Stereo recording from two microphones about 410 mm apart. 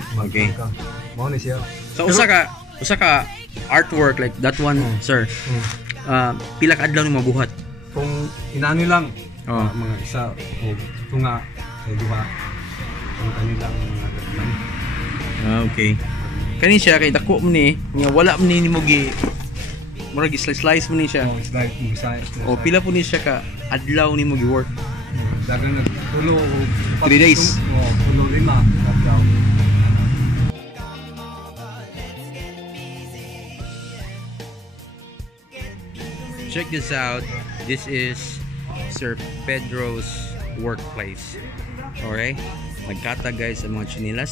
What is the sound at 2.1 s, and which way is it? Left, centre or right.
Speech, centre.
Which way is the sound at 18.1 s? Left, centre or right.
Centre.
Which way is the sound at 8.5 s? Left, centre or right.
Centre.